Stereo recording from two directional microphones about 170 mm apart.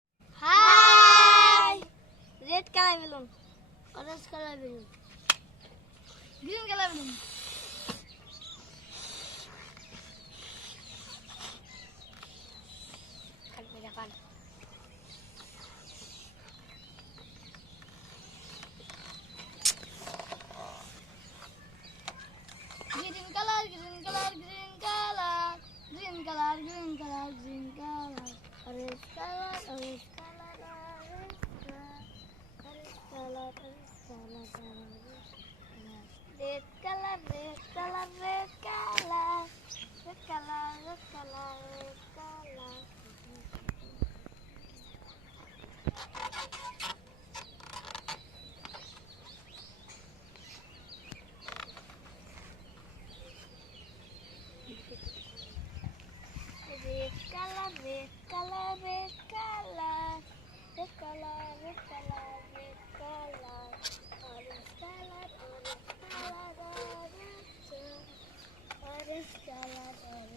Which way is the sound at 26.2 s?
Centre (ahead or behind).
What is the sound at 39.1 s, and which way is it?
Child singing, 40° left (ahead or behind).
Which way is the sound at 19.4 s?
5° left (ahead or behind).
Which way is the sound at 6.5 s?
5° right (ahead or behind).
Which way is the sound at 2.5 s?
15° left (ahead or behind).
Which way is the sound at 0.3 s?
5° left (ahead or behind).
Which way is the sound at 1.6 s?
10° left (ahead or behind).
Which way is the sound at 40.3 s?
10° left (ahead or behind).